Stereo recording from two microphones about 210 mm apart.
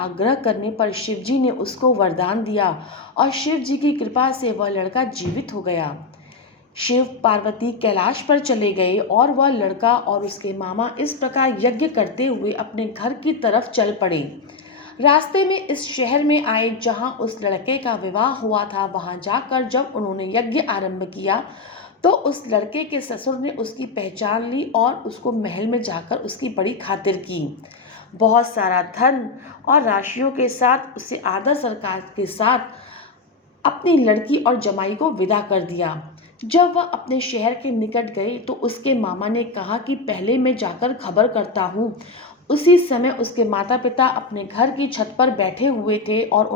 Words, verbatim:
आग्रह करने पर शिव जी ने उसको वरदान दिया और शिव जी की कृपा से वह लड़का जीवित हो गया। शिव पार्वती कैलाश पर चले गए और वह लड़का और उसके मामा इस प्रकार यज्ञ करते हुए अपने घर की तरफ चल पड़े। रास्ते में इस शहर में आए जहां उस लड़के का विवाह हुआ था। वहां जाकर जब उन्होंने यज्ञ आरंभ किया तो उस लड़के के ससुर ने उसकी पहचान ली और उसको महल में जाकर उसकी बड़ी खातिर की। बहुत सारा धन और राशियों के साथ उसे आदर सत्कार के साथ अपनी लड़की और जमाई को विदा कर दिया। जब वह अपने शहर के निकट गए तो उसके मामा ने कहा कि पहले मैं जाकर खबर करता हूँ। उसी समय उसके माता पिता अपने घर की छत पर बैठे हुए थे और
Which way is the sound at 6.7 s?
25° left (ahead or behind).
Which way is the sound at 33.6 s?
25° left (ahead or behind).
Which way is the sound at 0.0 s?
25° left (ahead or behind).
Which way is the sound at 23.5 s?
25° left (ahead or behind).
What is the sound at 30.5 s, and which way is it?
A woman's voice, 35° left (ahead or behind).